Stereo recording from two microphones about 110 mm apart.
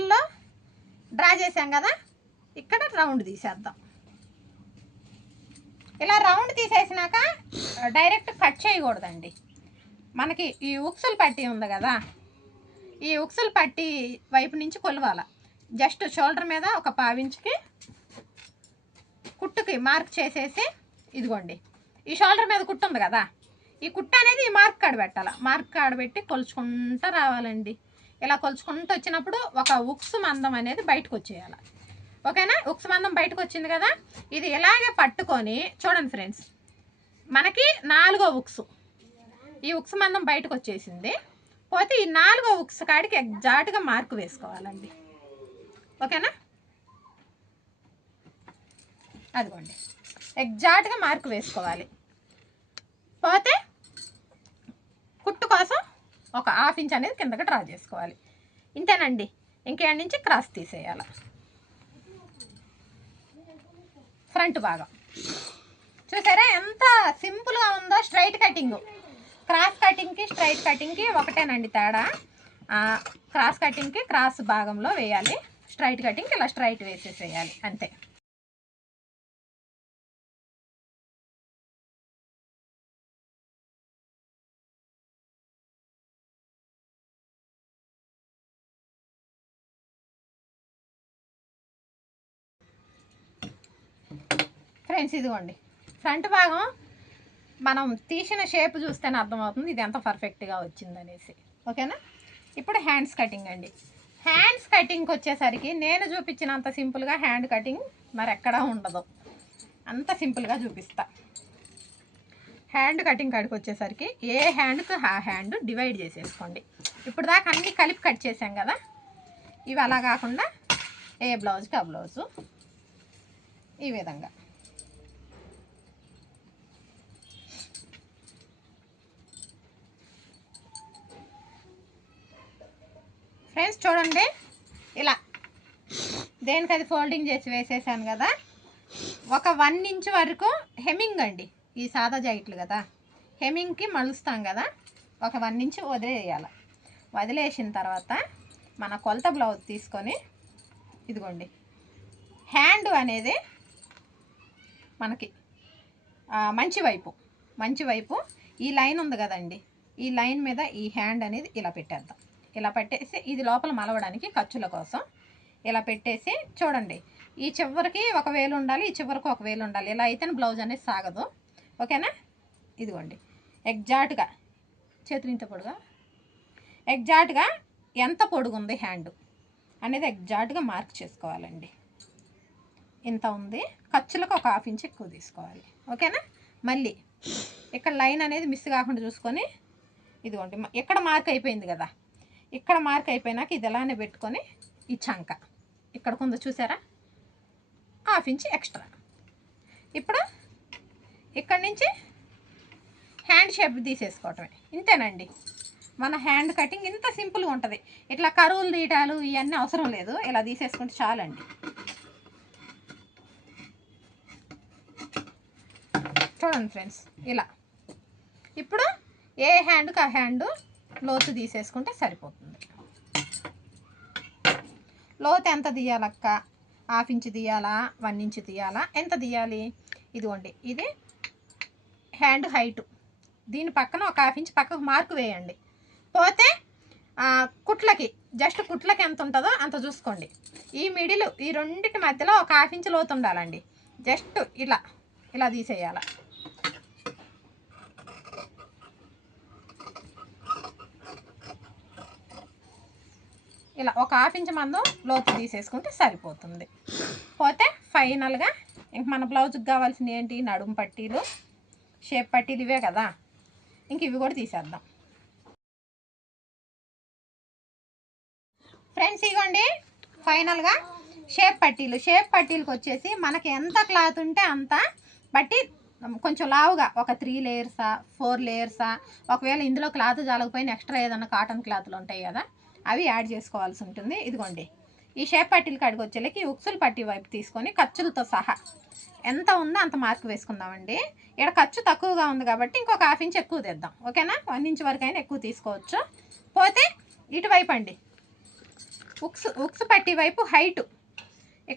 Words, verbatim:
Draw చేసాం కదా, ఇక్కడ రౌండ్ తీసేద్దాం. ఇలా రౌండ్ తీసేసినాక డైరెక్ట్ కట్ చేయకూడదండి. మనకి ఈ ఉక్సులు పట్టి ఉంది కదా, ఈ ఉక్సులు పట్టి వైపు నుంచి కొలవాల. జస్ట్ షోల్డర్ మీద ఒక పావించుకి కుట్టుకి మార్క్ చేసేసి, ఇదిగోండి ఈ షోల్డర్ మీద కుట్టు ఉంది కదా, ఈ కుట్టు అనేది ఈ మార్క్ కాడ పెట్టాలి. మార్క్ కాడ పెట్టి కొలుచుకుంటూ రావాలండి. ఇలా కొలుచుకుంటూ వచ్చినప్పుడు ఒక ఉక్సు మందం అనేది బయటకు వచ్చేయాలి. ఓకేనా? ఉక్సు మందం బయటకు వచ్చింది కదా, ఇది ఇలాగే పట్టుకొని చూడండి ఫ్రెండ్స్, మనకి నాలుగో ఉక్సు, ఈ ఉక్సు మందం బయటకు వచ్చేసింది. పోతే ఈ నాలుగో ఉక్సు కాడికి ఎగ్జాక్ట్గా మార్కు వేసుకోవాలండి. ఓకేనా? అదిగోండి ఎగ్జాక్ట్గా మార్కు వేసుకోవాలి. పోతే కుట్టు కోసం ఒక హాఫ్ ఇంచ్ అనేది కిందకి డ్రా చేసుకోవాలి. ఇంతేనండి. ఇంకేళ్ళ నుంచి క్రాస్ తీసేయాలి. ఫ్రంట్ భాగం చూసారా ఎంత సింపుల్గా ఉందో. స్ట్రైట్ కటింగ్, క్రాస్ కటింగ్కి స్ట్రైట్ కటింగ్కి ఒకటేనండి తేడా. క్రాస్ కటింగ్కి క్రాస్ భాగంలో వేయాలి, స్ట్రైట్ కటింగ్కి ఇలా స్ట్రైట్ వేసేసేయాలి అంతే. ఫ్రెండ్స్ ఇదిగోండి ఫ్రంట్ భాగం మనం తీసిన షేప్ చూస్తేనే అర్థమవుతుంది ఇది ఎంత పర్ఫెక్ట్గా వచ్చిందనేసి. ఓకేనా? ఇప్పుడు హ్యాండ్స్ కటింగ్ అండి. హ్యాండ్స్ కటింగ్కి వచ్చేసరికి నేను చూపించినంత సింపుల్గా హ్యాండ్ కటింగ్ మరి ఎక్కడా ఉండదు, అంత సింపుల్గా చూపిస్తా. హ్యాండ్ కటింగ్ కాడికి వచ్చేసరికి ఏ హ్యాండ్కి ఆ హ్యాండ్ డివైడ్ చేసేసుకోండి. ఇప్పుడు దాకా అన్నీ కలిపి కట్ చేసాం కదా, ఇవి అలా కాకుండా ఏ బ్లౌజ్కి ఆ బ్లౌజు ఈ విధంగా ఫ్రెండ్స్ చూడండి. ఇలా దేనికి అది ఫోల్డింగ్ చేసి వేసేసాను కదా. ఒక వన్ ఇంచ్ వరకు హెమ్మింగ్ అండి, ఈ సాదా జాకెట్లు కదా, హెమ్మింగ్కి మలుస్తాం కదా, ఒక వన్ ఇంచ్ వదిలేయాలి. వదిలేసిన తర్వాత మన కొలత బ్లౌజ్ తీసుకొని ఇదిగోండి హ్యాండ్ అనేది మనకి మంచి వైపు మంచి వైపు ఈ లైన్ ఉంది కదండి, ఈ లైన్ మీద ఈ హ్యాండ్ అనేది ఇలా పెట్టేద్దాం. ఇలా పెట్టేసి ఇది లోపల మలవడానికి ఖర్చుల కోసం ఇలా పెట్టేసి చూడండి, ఈ చివరికి ఒక వేలు ఉండాలి, ఈ చివరికి ఒక వేలు ఉండాలి. ఇలా అయితేనే బ్లౌజ్ అనేది సాగదు. ఓకేనా? ఇదిగోండి ఎగ్జాక్ట్గా చేతులు ఇంత పొడుగా ఎగ్జాక్ట్గా ఎంత పొడుగు ఉంది హ్యాండ్ అనేది ఎగ్జాక్ట్గా మార్క్ చేసుకోవాలండి. ఇంత ఉంది, ఖర్చులకు ఒక హాఫ్ ఇంచ్ ఎక్కువ తీసుకోవాలి. ఓకేనా? మళ్ళీ ఇక్కడ లైన్ అనేది మిస్ కాకుండా చూసుకొని ఇదిగోండి ఇక్కడ మార్క్ అయిపోయింది కదా, ఇక్కడ మార్క్ అయిపోయినాక ఇది ఎలానే పెట్టుకొని ఈ చంక ఇక్కడ కొంత చూసారా హాఫ్ ఇంచ్ ఎక్స్ట్రా. ఇప్పుడు ఇక్కడి నుంచి హ్యాండ్ షేప్ తీసేసుకోవటమే. ఇంతేనండి మన హ్యాండ్ కటింగ్. ఇంత సింపుల్గా ఉంటుంది. ఇట్లా కరువులు తీయటాలు ఇవన్నీ అవసరం లేదు, ఇలా తీసేసుకుంటే చాలండి. చూడండి ఫ్రెండ్స్ ఇలా. ఇప్పుడు ఏ హ్యాండ్కి ఆ హ్యాండ్ లోతు తీసేసుకుంటే సరిపోతుంది. లోతు ఎంత తీయాలక్క? హాఫ్ ఇంచ్ తీయాలా, వన్ ఇంచ్ తీయాలా, ఎంత తీయాలి? ఇదిగోండి ఇది హ్యాండ్ హైటు, దీని పక్కన ఒక హాఫ్ ఇంచ్ పక్కకు మార్కు వేయండి. పోతే కుట్లకి జస్ట్ కుట్లకి ఎంత ఉంటుందో అంత చూసుకోండి. ఈ మిడిల్ ఈ రెండింటి మధ్యలో ఒక హాఫ్ ఇంచ్ లోతు ఉండాలండి. జస్ట్ ఇలా ఇలా తీసేయాల. ఇలా ఒక హాఫ్ ఇంచ్ మందం లోతు తీసేసుకుంటే సరిపోతుంది. పోతే ఫైనల్గా ఇంక మన బ్లౌజ్కి కావాల్సింది ఏంటి? నడుము పట్టీలు, షేప్ పట్టీలు ఇవే కదా, ఇంక ఇవి కూడా తీసేద్దాం. ఫ్రెండ్స్ ఇవ్వండి ఫైనల్గా షేప్ పట్టీలు. షేప్ పట్టీలకు వచ్చేసి మనకి ఎంత క్లాత్ ఉంటే అంత బట్టి కొంచెం లావుగా ఒక త్రీ లేయర్సా ఫోర్ లేయర్సా, ఒకవేళ ఇందులో క్లాత్ జాలకపోయిన ఎక్స్ట్రా ఏదన్నా కాటన్ క్లాత్లు ఉంటాయి కదా అవి యాడ్ చేసుకోవాల్సి ఉంటుంది. ఇదిగోండి ఈ షేప్ పట్టీలు కాడికి వచ్చేళ్ళకి ఉక్సులు పట్టీ వైపు తీసుకొని ఖర్చులతో సహా ఎంత ఉందో అంత మార్క్ వేసుకుందామండి. ఇక్కడ ఖర్చు తక్కువగా ఉంది కాబట్టి ఇంకొక హాఫ్ ఇంచ్ ఎక్కువ తెద్దాం. ఓకేనా? వన్ ఇంచ్ వరకు అయినా ఎక్కువ తీసుకోవచ్చు. పోతే ఇటువైపు అండి ఉక్స్ ఉక్స్ పట్టీ వైపు హైటు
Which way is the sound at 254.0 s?
10° right (ahead or behind).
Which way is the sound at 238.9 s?
30° right (ahead or behind).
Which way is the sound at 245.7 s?
10° right (ahead or behind).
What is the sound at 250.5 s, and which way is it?
Creak, 5° right (ahead or behind).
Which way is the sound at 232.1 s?
Centre (ahead or behind).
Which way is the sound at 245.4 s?
30° right (ahead or behind).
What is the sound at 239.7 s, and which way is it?
Speech, 5° right (ahead or behind).